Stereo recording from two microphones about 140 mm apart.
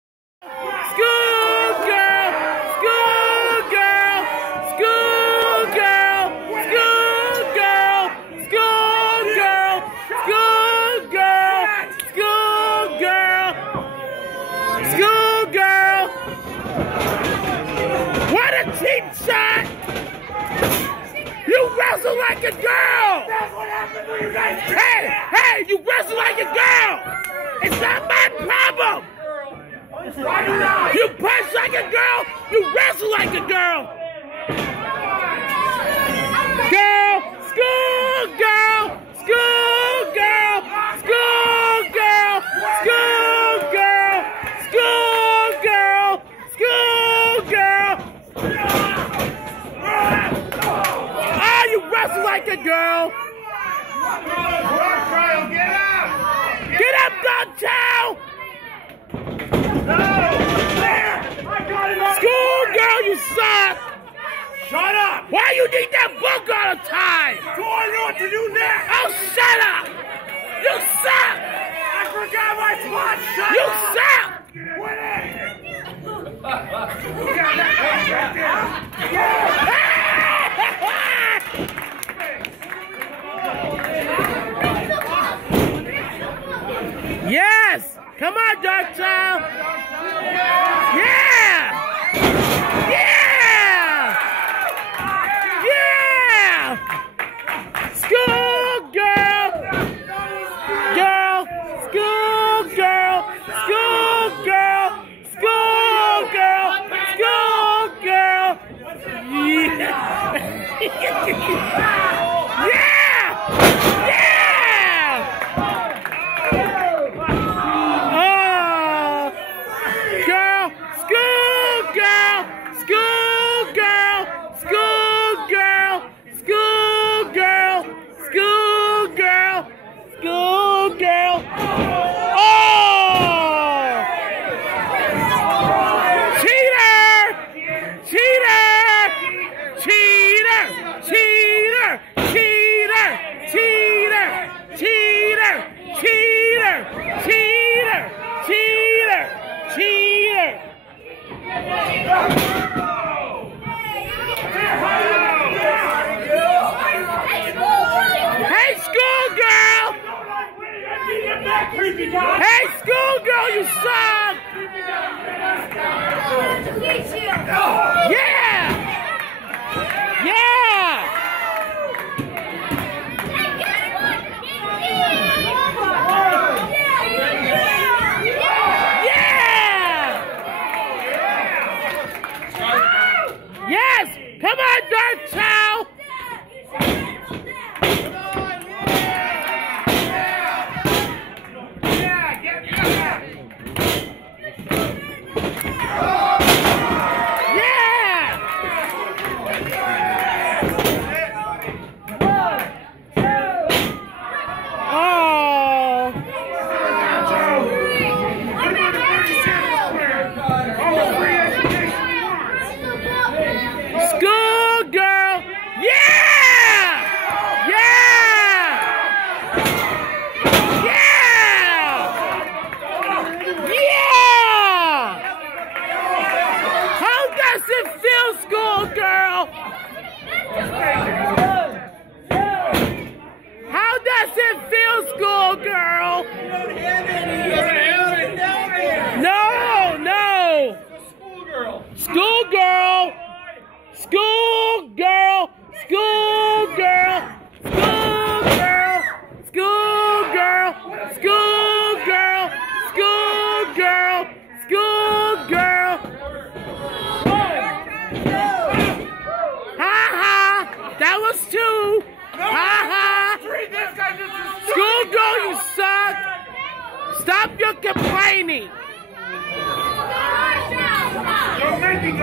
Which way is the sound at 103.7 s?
10° left (ahead or behind).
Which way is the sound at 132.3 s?
Centre (ahead or behind).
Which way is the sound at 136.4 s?
25° left (ahead or behind).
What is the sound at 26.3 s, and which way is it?
Speech, 30° left (ahead or behind).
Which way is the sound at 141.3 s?
15° left (ahead or behind).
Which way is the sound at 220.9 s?
15° left (ahead or behind).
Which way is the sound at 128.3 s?
30° left (ahead or behind).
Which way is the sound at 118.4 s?
20° left (ahead or behind).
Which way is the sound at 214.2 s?
35° left (ahead or behind).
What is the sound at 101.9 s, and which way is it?
Female singing, 25° left (ahead or behind).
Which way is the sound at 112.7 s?
15° left (ahead or behind).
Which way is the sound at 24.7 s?
15° left (ahead or behind).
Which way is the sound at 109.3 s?
5° left (ahead or behind).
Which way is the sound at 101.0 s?
5° left (ahead or behind).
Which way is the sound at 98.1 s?
Centre (ahead or behind).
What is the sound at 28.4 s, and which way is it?
Crowd, 30° left (ahead or behind).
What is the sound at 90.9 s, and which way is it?
Baby cry, 15° left (ahead or behind).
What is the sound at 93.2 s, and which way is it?
Cat, 10° left (ahead or behind).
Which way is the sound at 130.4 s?
5° left (ahead or behind).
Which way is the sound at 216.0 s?
15° left (ahead or behind).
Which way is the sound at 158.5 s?
25° left (ahead or behind).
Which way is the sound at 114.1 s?
10° left (ahead or behind).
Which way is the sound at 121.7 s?
30° left (ahead or behind).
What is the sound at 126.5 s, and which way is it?
Male singing, 25° left (ahead or behind).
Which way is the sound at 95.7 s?
15° left (ahead or behind).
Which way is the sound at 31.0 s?
25° left (ahead or behind).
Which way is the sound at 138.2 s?
25° left (ahead or behind).